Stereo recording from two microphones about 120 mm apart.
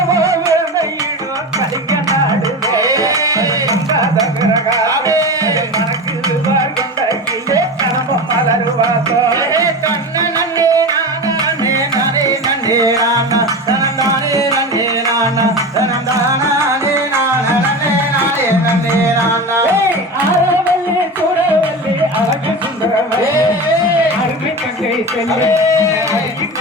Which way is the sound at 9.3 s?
30° right (ahead or behind).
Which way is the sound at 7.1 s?
30° right (ahead or behind).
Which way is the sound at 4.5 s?
30° right (ahead or behind).